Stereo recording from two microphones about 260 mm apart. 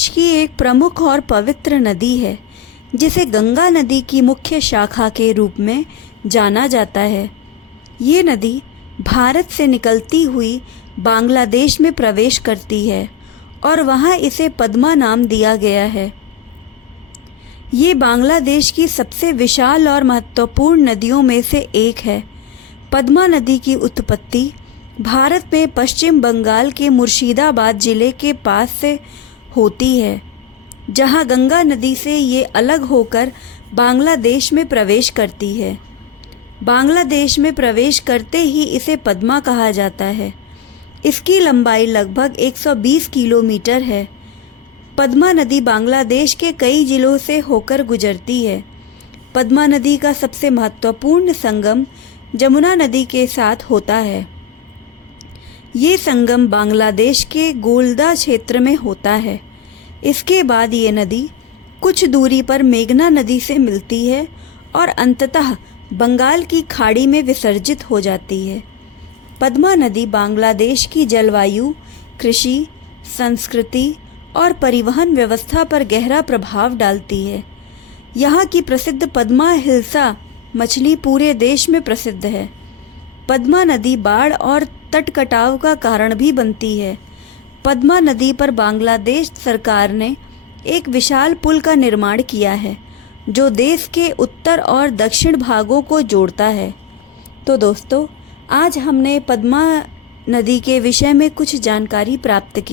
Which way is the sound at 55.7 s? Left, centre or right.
Left.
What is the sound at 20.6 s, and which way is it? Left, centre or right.
A woman's voice, left.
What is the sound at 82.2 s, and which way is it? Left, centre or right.
A woman's voice, left.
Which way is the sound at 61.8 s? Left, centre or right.
Left.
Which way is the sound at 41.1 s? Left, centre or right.
Left.